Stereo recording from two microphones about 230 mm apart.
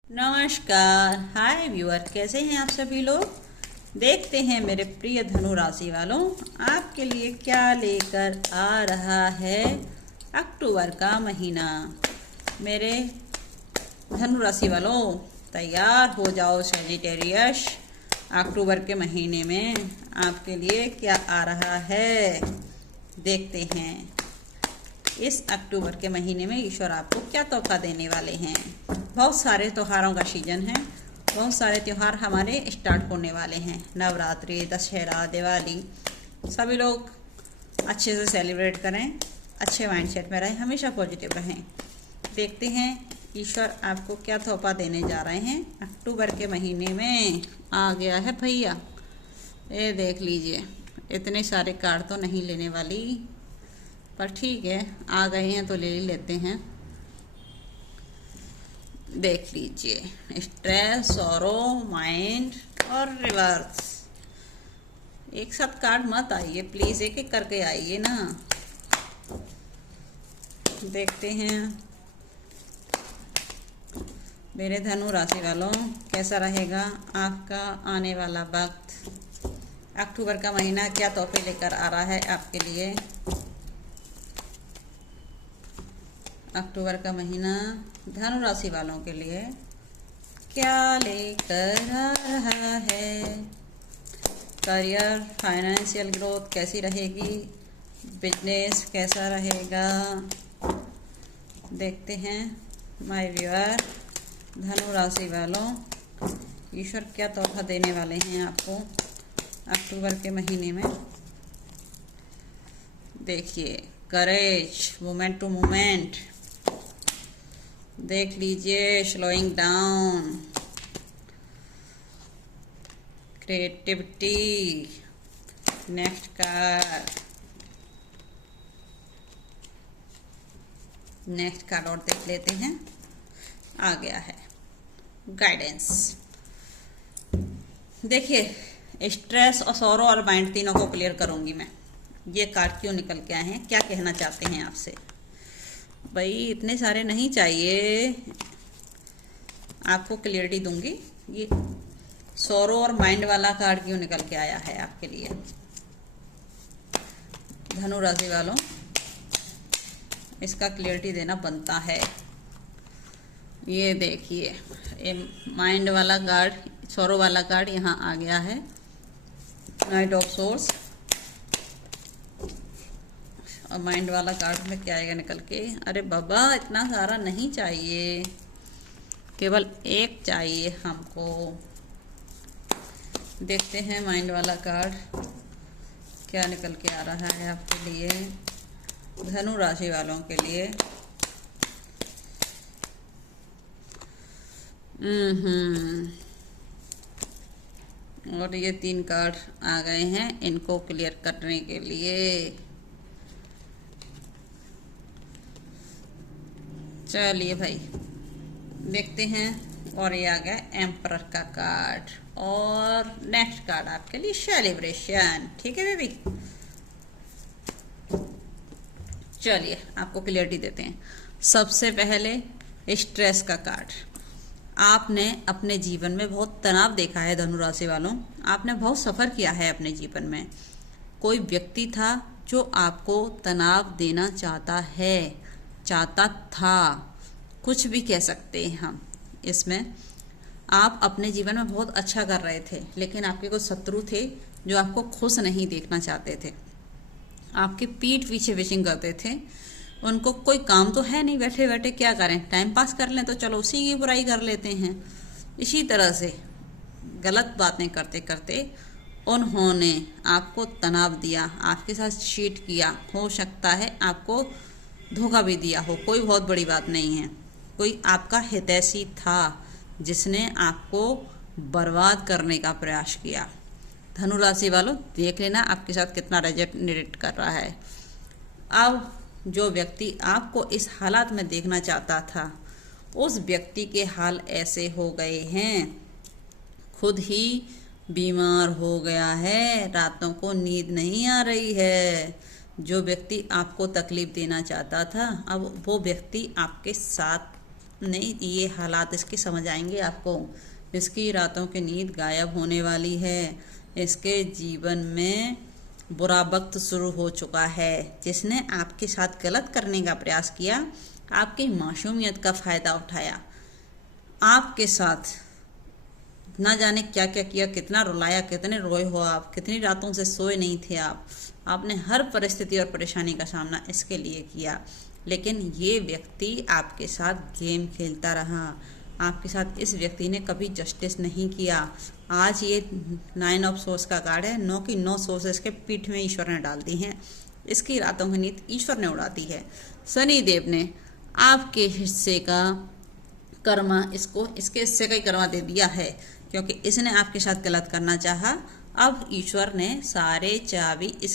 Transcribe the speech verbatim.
नमस्कार, हाय व्यूअर, कैसे हैं आप सभी लोग। देखते हैं मेरे प्रिय धनु राशि वालों आपके लिए क्या लेकर आ रहा है अक्टूबर का महीना। मेरे धनु राशि वालों तैयार हो जाओ सजिटेरियस, अक्टूबर के महीने में आपके लिए क्या आ रहा है। देखते हैं इस अक्टूबर के महीने में ईश्वर आपको क्या तोहफा देने वाले हैं। बहुत सारे त्योहारों का सीजन है, बहुत सारे त्यौहार हमारे स्टार्ट होने वाले हैं। नवरात्रि, दशहरा, दिवाली, सभी लोग अच्छे से सेलिब्रेट करें, अच्छे माइंडसेट में रहें, हमेशा पॉजिटिव रहें। देखते हैं ईश्वर आपको क्या तोहफा देने जा रहे हैं अक्टूबर के महीने में। आ गया है भैया, ये देख लीजिए। इतने सारे कार्ड तो नहीं लेने वाली, पर ठीक है आ गए हैं तो ले लेते हैं। देख लीजिए, स्ट्रेस, सौरो, माइंड और रिवर्स। एक साथ कार्ड मत आइए प्लीज, एक एक करके आइए ना। देखते हैं मेरे धनु राशि वालों कैसा रहेगा आपका आने वाला वक्त। अक्टूबर का महीना क्या तोहफे लेकर आ रहा है आपके लिए। अक्टूबर का महीना धनु राशि वालों के लिए क्या लेकर आ रहा है। करियर, फाइनेंशियल ग्रोथ कैसी रहेगी, बिजनेस कैसा रहेगा। देखते हैं माय व्यूअर धनु राशि वालों ईश्वर क्या तोहफा देने वाले हैं आपको अक्टूबर के महीने में। देखिए, करेज, मोमेंट टू मोमेंट। देख लीजिए, slowing down, creativity. Next card, next card और देख लेते हैं। आ गया है गाइडेंस। देखिए, स्ट्रेस और सौरो और माइंड तीनों को क्लियर करूंगी मैं। ये कार्ड क्यों निकल के आए हैं, क्या कहना चाहते हैं आपसे। भाई इतने सारे नहीं चाहिए, आपको क्लियरिटी दूंगी। ये सौरो और माइंड वाला कार्ड क्यों निकल के आया है आपके लिए धनु राशि वालों, इसका क्लियरिटी देना बनता है। ये देखिए, ये माइंड वाला कार्ड, सौरो वाला कार्ड यहाँ आ गया है। नाइट ऑफ सोर्स और माइंड वाला कार्ड में क्या आएगा निकल के। अरे बाबा इतना सारा नहीं चाहिए, केवल एक चाहिए हमको। देखते हैं माइंड वाला कार्ड क्या निकल के आ रहा है आपके लिए धनु राशि वालों के लिए। हम्म और ये तीन कार्ड आ गए हैं इनको क्लियर करने के लिए। चलिए भाई देखते हैं। और ये आ गया एम्परर का कार्ड। और नेक्स्ट कार्ड आपके लिए सेलिब्रेशन। ठीक है बेबी, चलिए आपको क्लियरिटी देते हैं। सबसे पहले स्ट्रेस का कार्ड। आपने अपने जीवन में बहुत तनाव देखा है धनु राशि वालों, आपने बहुत सफ़र किया है अपने जीवन में। कोई व्यक्ति था जो आपको तनाव देना चाहता है, चाहता था, कुछ भी कह सकते हैं हम इसमें। आप अपने जीवन में बहुत अच्छा कर रहे थे, लेकिन आपके कुछ शत्रु थे जो आपको खुश नहीं देखना चाहते थे, आपके पीठ पीछे विशिंग करते थे। उनको कोई काम तो है नहीं, बैठे बैठे क्या करें, टाइम पास कर लें तो चलो उसी की बुराई कर लेते हैं। इसी तरह से गलत बातें करते करते उन्होंने आपको तनाव दिया, आपके साथ चीट किया, हो सकता है आपको धोखा भी दिया हो, कोई बहुत बड़ी बात नहीं है। कोई आपका हितैषी था जिसने आपको बर्बाद करने का प्रयास किया। धनु राशि वालों देख लेना आपके साथ कितना रेजोनेट कर रहा है। अब जो व्यक्ति आपको इस हालात में देखना चाहता था, उस व्यक्ति के हाल ऐसे हो गए हैं, खुद ही बीमार हो गया है, रातों को नींद नहीं आ रही है। जो व्यक्ति आपको तकलीफ देना चाहता था, अब वो व्यक्ति आपके साथ नहीं। ये हालात इसके समझ आएंगे आपको। इसकी रातों की नींद गायब होने वाली है। इसके जीवन में बुरा वक्त शुरू हो चुका है। जिसने आपके साथ गलत करने का प्रयास किया, आपकी मासूमियत का फ़ायदा उठाया, आपके साथ ना जाने क्या क्या किया, कितना रुलाया, कितने रोए हो आप, कितनी रातों से सोए नहीं थे आप। आपने हर परिस्थिति और परेशानी का सामना इसके लिए किया, लेकिन ये व्यक्ति आपके साथ गेम खेलता रहा। आपके साथ इस व्यक्ति ने कभी जस्टिस नहीं किया। आज ये नाइन ऑफ सोर्स का कार्ड है। नौ की नौ सोर्सेस के पीठ में ईश्वर ने डाल दी हैं। इसकी रातों की नींद ईश्वर ने उड़ा दी है। शनि देव ने आपके हिस्से का कर्मा इसको इसके हिस्से का ही कर्मा दे दिया है, क्योंकि इसने आपके साथ गलत करना चाहा। अब ईश्वर ने सारे चाबी इस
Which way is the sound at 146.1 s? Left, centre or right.
Left.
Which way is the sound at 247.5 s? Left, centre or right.
Left.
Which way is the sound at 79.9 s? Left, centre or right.
Left.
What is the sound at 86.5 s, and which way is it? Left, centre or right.
A woman's voice, left.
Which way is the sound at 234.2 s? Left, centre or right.
Left.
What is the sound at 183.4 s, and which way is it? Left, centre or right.
Speech, left.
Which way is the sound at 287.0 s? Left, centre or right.
Left.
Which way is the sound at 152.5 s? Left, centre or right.
Left.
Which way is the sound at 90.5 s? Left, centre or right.
Left.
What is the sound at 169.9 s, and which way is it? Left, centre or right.
Speech, left.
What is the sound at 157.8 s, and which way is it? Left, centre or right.
Speech, left.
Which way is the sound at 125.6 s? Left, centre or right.
Left.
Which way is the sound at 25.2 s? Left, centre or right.
Left.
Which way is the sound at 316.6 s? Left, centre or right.
Left.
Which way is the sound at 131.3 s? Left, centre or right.
Left.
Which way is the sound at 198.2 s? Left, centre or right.
Left.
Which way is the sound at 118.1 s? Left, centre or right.
Left.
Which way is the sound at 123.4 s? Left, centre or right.
Left.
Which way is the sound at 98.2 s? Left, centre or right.
Left.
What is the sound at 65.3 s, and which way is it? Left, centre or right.
A woman's voice, left.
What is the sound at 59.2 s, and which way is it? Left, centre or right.
A woman's voice, left.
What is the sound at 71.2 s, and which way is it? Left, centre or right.
A woman's voice, left.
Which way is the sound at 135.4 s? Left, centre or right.
Left.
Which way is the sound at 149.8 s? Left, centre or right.
Left.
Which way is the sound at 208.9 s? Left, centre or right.
Left.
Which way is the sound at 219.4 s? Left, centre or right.
Left.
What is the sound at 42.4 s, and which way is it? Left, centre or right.
Speech, left.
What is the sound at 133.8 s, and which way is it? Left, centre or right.
Speech, left.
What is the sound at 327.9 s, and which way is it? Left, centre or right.
A woman's voice, left.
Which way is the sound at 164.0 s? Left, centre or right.
Left.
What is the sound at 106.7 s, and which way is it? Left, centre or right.
Speech, left.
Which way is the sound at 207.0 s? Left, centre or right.
Left.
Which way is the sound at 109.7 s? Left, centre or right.
Left.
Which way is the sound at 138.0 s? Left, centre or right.
Left.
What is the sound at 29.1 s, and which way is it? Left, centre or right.
Speech, left.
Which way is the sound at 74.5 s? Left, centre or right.
Left.